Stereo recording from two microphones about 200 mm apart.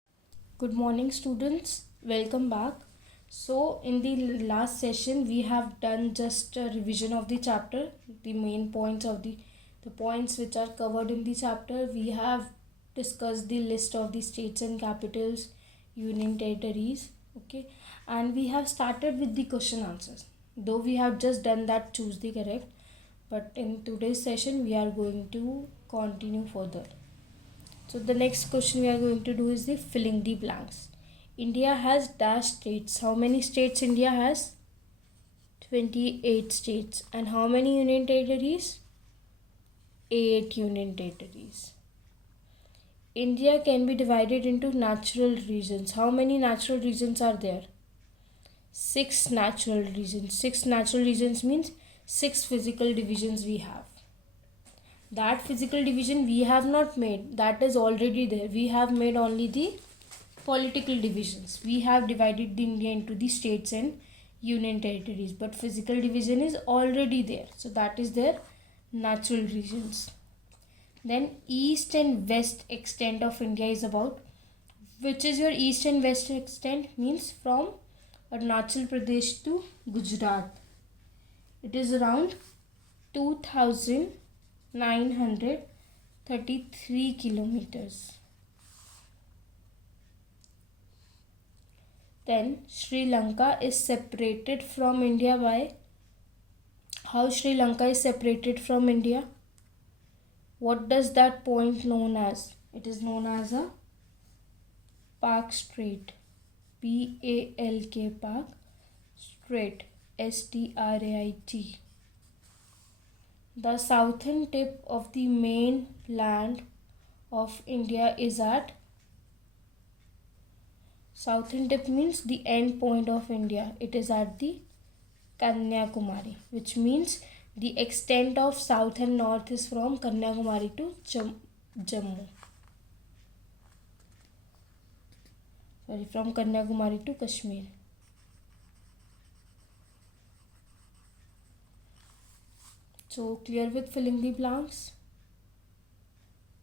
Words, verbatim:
Good morning, students. Welcome back. So in the last session we have done just a revision of the chapter, the main points of the the points which are covered in the chapter. We have discussed the list of the states and capitals, union territories, okay, and we have started with the question answers. Though we have just done that, choose the correct, but in today's session we are going to continue further. So the next question we are going to do is the filling the blanks. India has dash states. How many states India has? twenty-eight states. And how many union territories? eight union territories. India can be divided into natural regions. How many natural regions are there? Six natural regions. Six natural regions means six physical divisions we have. That physical division we have not made. That is already there. We have made only the political divisions. We have divided the India into the states and union territories. But physical division is already there. So that is their natural regions. Then east and west extent of India is about. Which is your east and west extent? Means from Arunachal Pradesh to Gujarat. It is around two thousand nine hundred thirty-three kilometers. Then Sri Lanka is separated from India by. How Sri Lanka is separated from India? What does that point known as? It is known as a Palk Strait. P A L K, Palk Strait. S T R A I T. The southern tip of the main land of India is at. Southern tip means the end point of India. It is at the Kanyakumari, which means the extent of south and north is from Kanyakumari to Jam- Jammu. Sorry, from Kanyakumari to Kashmir. So clear with filling the blanks?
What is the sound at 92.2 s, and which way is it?
A woman's voice, 35° left (ahead or behind).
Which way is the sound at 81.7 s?
45° left (ahead or behind).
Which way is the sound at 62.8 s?
35° left (ahead or behind).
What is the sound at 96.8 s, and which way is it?
A woman's voice, 35° left (ahead or behind).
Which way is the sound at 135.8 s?
40° left (ahead or behind).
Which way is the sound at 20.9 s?
35° left (ahead or behind).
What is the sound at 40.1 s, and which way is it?
A woman's voice, 30° left (ahead or behind).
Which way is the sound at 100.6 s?
35° left (ahead or behind).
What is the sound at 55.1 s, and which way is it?
A woman's voice, 30° left (ahead or behind).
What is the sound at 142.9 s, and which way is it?
A woman's voice, 30° left (ahead or behind).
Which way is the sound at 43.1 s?
30° left (ahead or behind).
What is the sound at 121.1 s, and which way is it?
A woman's voice, 35° left (ahead or behind).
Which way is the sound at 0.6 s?
30° left (ahead or behind).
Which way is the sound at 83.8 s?
40° left (ahead or behind).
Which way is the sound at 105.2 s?
35° left (ahead or behind).